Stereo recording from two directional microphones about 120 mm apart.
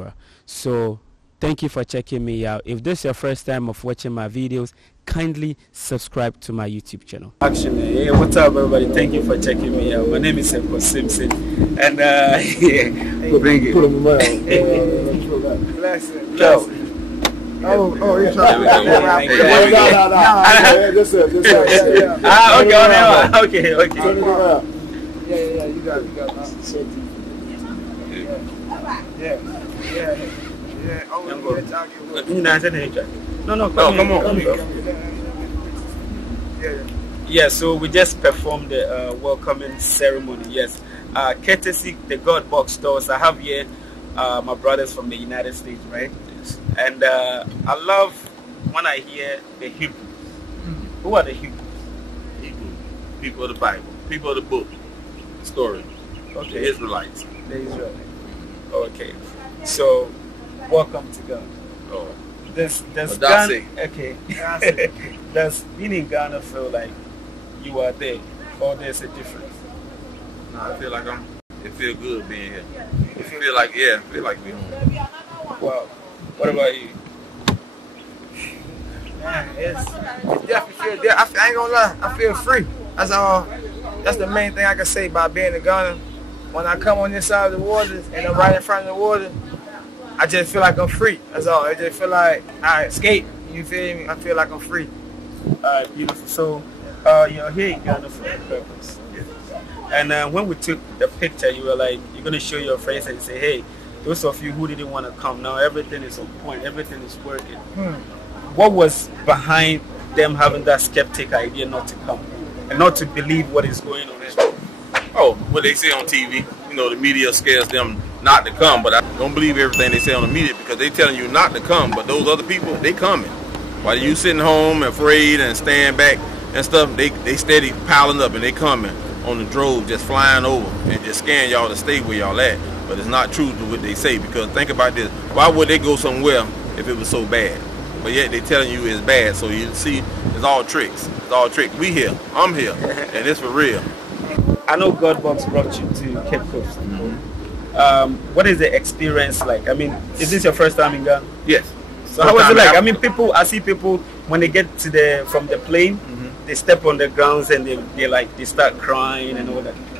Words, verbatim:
So thank you for checking me out. If this is your first time of watching my videos, kindly subscribe to my YouTube channel. Action. Hey, what's up, everybody? Thank you for checking me out. My name is Eko Simpson, and uh, yeah, bring it. Blessing, blessing. Oh, oh, you're trying to no, no, no, just it, just it, yeah, yeah. Ah, okay, on okay, okay. Turn it around. Yeah, yeah, yeah, you got it, you got it. Yeah, yeah, yeah. Oh, no, no, come, no, come on, come on. Yeah, yeah. So we just performed the uh, welcoming ceremony. Yes, uh, courtesy the God Box Stores. I have here uh, my brothers from the United States, right? And uh, I love when I hear the Hebrews. Mm-hmm. Who are the Hebrews? Hebrews, people of the Bible, people of the book, story. Okay. The Israelites. The Israelites. Okay. So, welcome to Ghana. Oh. Does does Ghana? Okay. Does being in Ghana feel like you are there, or there's a difference? No, I feel like I'm. It feels good being here. It feel like yeah, I feel like we're home. Wow. What about you? Man, it's, it's definitely feel, I, I ain't gonna lie, I feel free. That's all. That's the main thing I can say about being in Ghana. When I come on this side of the water and I'm right in front of the water, I just feel like I'm free. That's all. I just feel like I escape. You feel me? I feel like I'm free. Alright, beautiful. So, uh, you're here in Ghana for a purpose. And uh, when we took the picture, you were like, you're gonna show your face and say, hey, those of you who didn't want to come, now everything is on point, everything is working. Hmm. What was behind them having that skeptic idea not to come and not to believe what is going on? Oh, what they say on T V, you know, the media scares them not to come, but I don't believe everything they say on the media because they're telling you not to come, but those other people, they coming. While you sitting home afraid and staying back and stuff, they, they steady piling up and they coming on the drove, just flying over and just scaring y'all to stay where y'all at. But it's not true to what they say, because think about this, why would they go somewhere if it was so bad? But yet they telling you it's bad, so you see it's all tricks. It's all tricks. We here, I'm here, and it's for real. I know God Box brought you to Cape Coast. Mm-hmm. um, what is the experience like? I mean, is this your first time in Ghana? Yes. So how was it like? I mean, people, I see people when they get to the from the plane, mm-hmm. they step on the grounds and they they like they start crying and all that.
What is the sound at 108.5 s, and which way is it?
Speech, 5° left (ahead or behind).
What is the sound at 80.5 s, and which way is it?
A man's voice, 5° right (ahead or behind).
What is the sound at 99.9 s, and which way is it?
Speech, 5° left (ahead or behind).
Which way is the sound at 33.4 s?
5° right (ahead or behind).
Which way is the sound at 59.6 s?
Centre (ahead or behind).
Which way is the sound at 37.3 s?
5° left (ahead or behind).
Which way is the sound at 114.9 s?
10° right (ahead or behind).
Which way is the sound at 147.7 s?
5° left (ahead or behind).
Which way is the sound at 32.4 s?
10° left (ahead or behind).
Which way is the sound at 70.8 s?
10° right (ahead or behind).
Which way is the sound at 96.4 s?
30° left (ahead or behind).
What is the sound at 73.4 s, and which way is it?
Speech, 5° right (ahead or behind).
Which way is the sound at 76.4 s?
Centre (ahead or behind).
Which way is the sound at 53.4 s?
5° right (ahead or behind).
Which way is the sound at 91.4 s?
5° right (ahead or behind).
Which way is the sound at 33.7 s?
15° right (ahead or behind).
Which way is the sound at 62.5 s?
5° left (ahead or behind).